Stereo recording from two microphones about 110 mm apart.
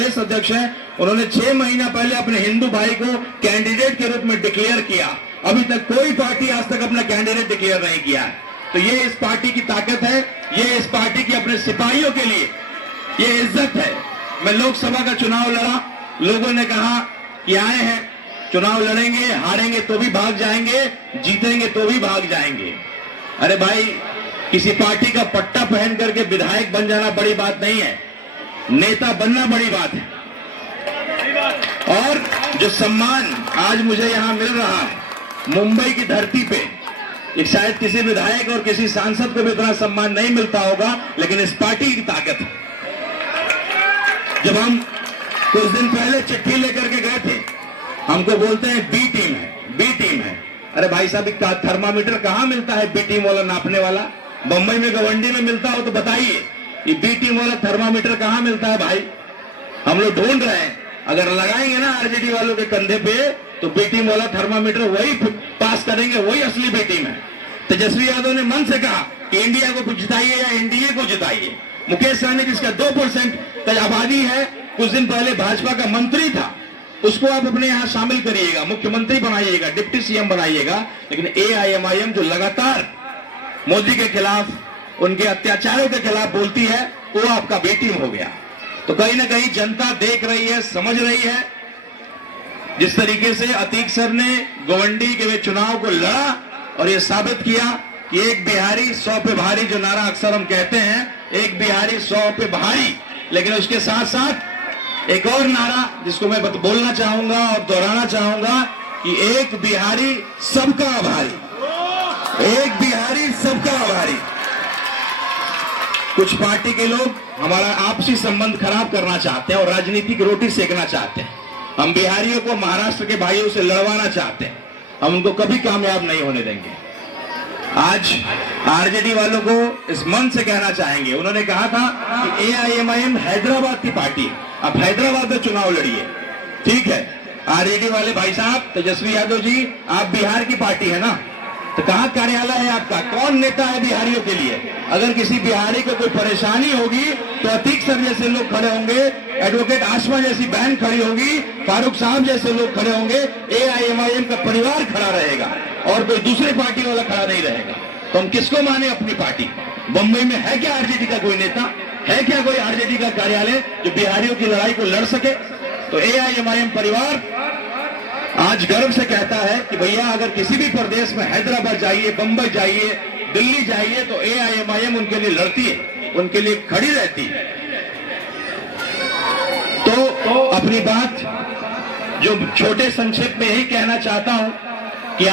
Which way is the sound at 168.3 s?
25° right (ahead or behind).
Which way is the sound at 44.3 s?
25° right (ahead or behind).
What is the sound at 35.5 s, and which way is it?
Speech, 25° right (ahead or behind).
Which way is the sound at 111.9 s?
25° right (ahead or behind).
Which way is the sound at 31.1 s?
25° right (ahead or behind).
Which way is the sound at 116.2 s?
30° right (ahead or behind).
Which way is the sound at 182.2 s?
25° right (ahead or behind).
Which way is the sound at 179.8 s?
25° right (ahead or behind).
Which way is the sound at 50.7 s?
25° right (ahead or behind).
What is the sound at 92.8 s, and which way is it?
Speech, 25° right (ahead or behind).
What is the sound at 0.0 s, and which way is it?
A man's voice, 25° right (ahead or behind).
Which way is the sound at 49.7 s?
30° right (ahead or behind).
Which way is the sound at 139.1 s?
25° right (ahead or behind).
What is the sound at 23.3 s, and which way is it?
Speech, 25° right (ahead or behind).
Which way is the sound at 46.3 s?
25° right (ahead or behind).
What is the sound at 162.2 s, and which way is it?
A man's voice, 25° right (ahead or behind).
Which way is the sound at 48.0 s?
30° right (ahead or behind).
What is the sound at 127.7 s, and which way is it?
Speech, 25° right (ahead or behind).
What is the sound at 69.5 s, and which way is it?
A man's voice, 25° right (ahead or behind).